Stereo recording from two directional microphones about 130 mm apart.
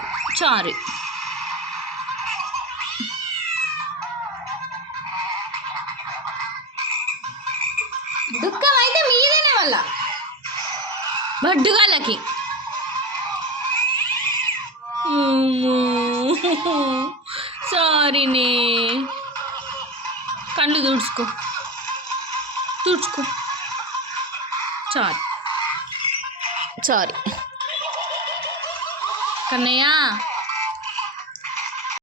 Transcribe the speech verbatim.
சாறு. దుఃఖం అయితే మీదేనే వల్ల బడ్డుగాళ్ళకి. సారీనే. కళ్ళు తుడుచుకో తుడుచుకో. Sorry sorry Kannayya.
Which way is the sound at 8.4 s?
25° right (ahead or behind).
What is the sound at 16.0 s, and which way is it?
A woman's voice, 50° right (ahead or behind).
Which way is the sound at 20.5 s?
50° right (ahead or behind).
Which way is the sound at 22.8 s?
45° right (ahead or behind).